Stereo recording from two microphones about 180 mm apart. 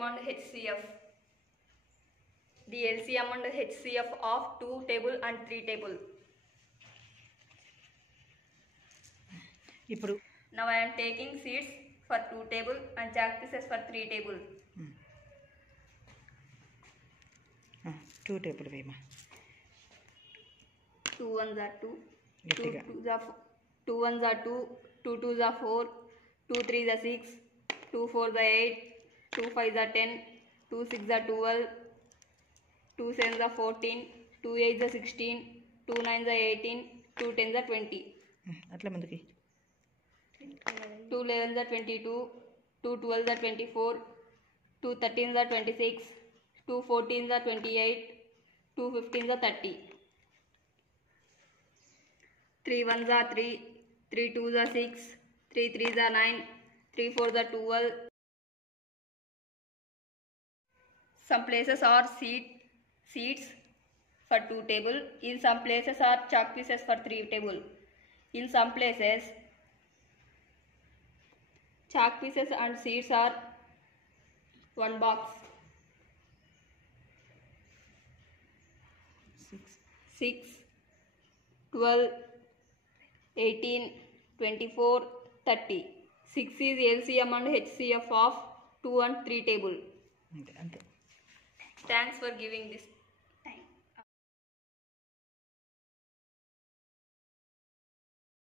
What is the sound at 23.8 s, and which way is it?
A woman's voice, 35° left (ahead or behind).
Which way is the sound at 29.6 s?
35° left (ahead or behind).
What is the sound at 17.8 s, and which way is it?
Speech, 10° right (ahead or behind).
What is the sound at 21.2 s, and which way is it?
A woman's voice, 40° left (ahead or behind).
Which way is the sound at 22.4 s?
5° right (ahead or behind).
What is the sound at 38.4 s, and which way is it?
Speech, 5° right (ahead or behind).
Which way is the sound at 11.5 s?
5° right (ahead or behind).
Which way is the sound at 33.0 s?
40° left (ahead or behind).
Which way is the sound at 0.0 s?
Centre (ahead or behind).